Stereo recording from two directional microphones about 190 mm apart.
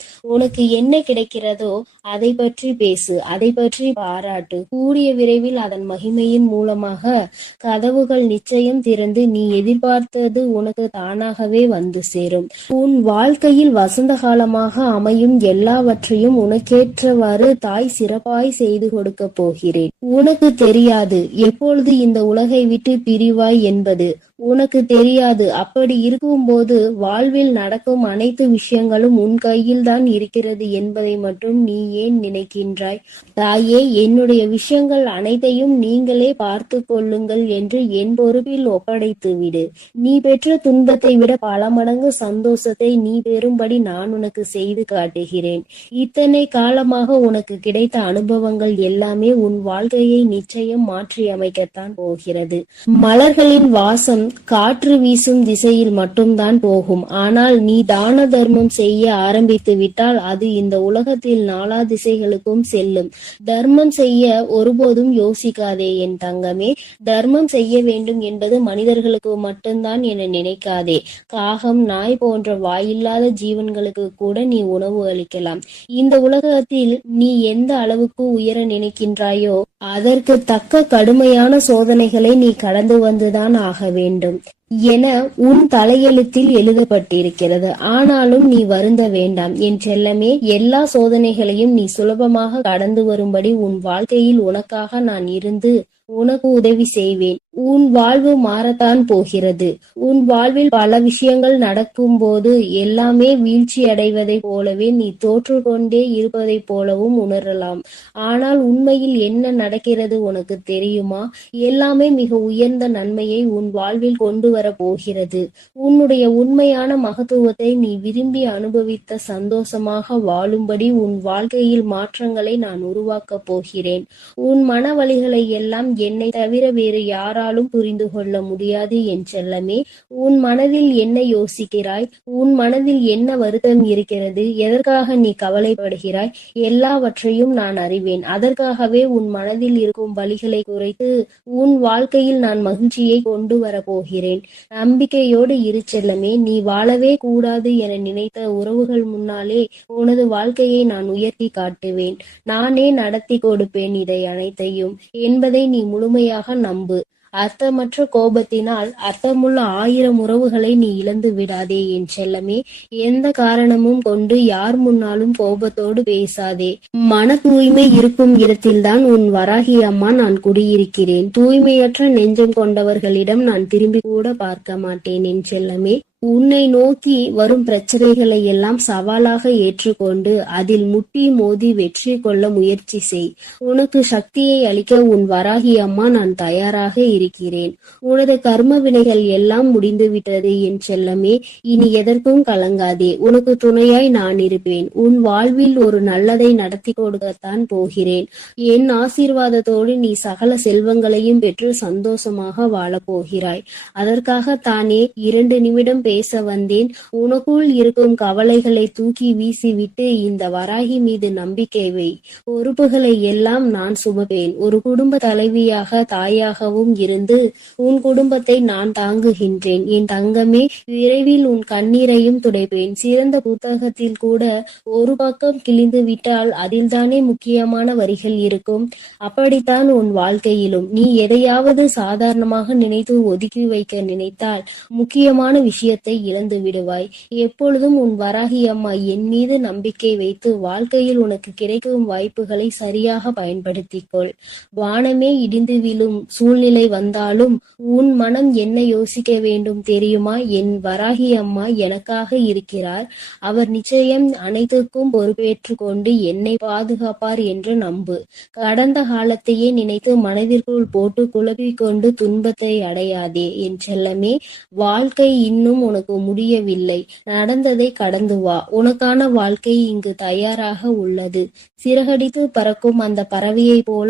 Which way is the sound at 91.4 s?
15° right (ahead or behind).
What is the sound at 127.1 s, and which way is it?
A woman's voice, 15° right (ahead or behind).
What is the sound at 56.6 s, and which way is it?
A woman's voice, centre (ahead or behind).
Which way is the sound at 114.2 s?
Centre (ahead or behind).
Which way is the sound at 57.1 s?
15° right (ahead or behind).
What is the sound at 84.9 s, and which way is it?
A woman's voice, 15° right (ahead or behind).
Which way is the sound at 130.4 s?
15° right (ahead or behind).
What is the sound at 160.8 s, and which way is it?
A woman's voice, 15° right (ahead or behind).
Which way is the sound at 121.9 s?
15° right (ahead or behind).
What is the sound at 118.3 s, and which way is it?
A woman's voice, 15° right (ahead or behind).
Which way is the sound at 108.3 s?
10° right (ahead or behind).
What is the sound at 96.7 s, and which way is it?
A woman's voice, 10° right (ahead or behind).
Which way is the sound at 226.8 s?
25° left (ahead or behind).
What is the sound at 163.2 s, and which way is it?
A woman's voice, 10° right (ahead or behind).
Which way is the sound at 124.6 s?
15° right (ahead or behind).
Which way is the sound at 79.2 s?
15° right (ahead or behind).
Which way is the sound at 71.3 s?
20° left (ahead or behind).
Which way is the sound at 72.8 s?
20° right (ahead or behind).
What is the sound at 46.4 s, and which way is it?
A woman's voice, 10° right (ahead or behind).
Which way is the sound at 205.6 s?
15° right (ahead or behind).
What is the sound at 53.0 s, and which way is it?
A woman's voice, 15° right (ahead or behind).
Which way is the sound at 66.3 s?
15° right (ahead or behind).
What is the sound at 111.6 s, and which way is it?
A woman's voice, 15° right (ahead or behind).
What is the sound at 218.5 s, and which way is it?
A woman's voice, 20° right (ahead or behind).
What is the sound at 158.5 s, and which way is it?
A woman's voice, 15° right (ahead or behind).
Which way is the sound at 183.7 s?
10° right (ahead or behind).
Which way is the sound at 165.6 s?
10° right (ahead or behind).